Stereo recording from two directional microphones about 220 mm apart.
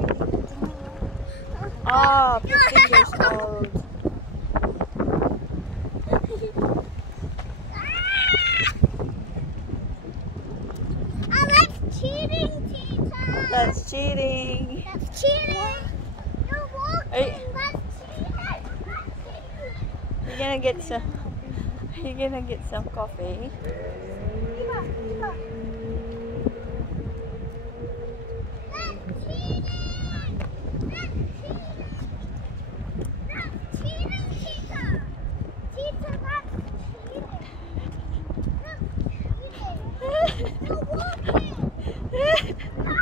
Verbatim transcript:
Oh, fifteen years old. Oh, that's cheating, teacher. That's cheating. That's cheating. You're walking. Are you, that's cheating. That's cheating. You're gonna get some. You're gonna get some coffee.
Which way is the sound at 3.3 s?
10° left (ahead or behind).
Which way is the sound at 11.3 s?
30° left (ahead or behind).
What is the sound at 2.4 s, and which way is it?
Speech, 50° left (ahead or behind).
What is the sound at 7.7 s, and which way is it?
Cat, 50° left (ahead or behind).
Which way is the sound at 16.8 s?
Centre (ahead or behind).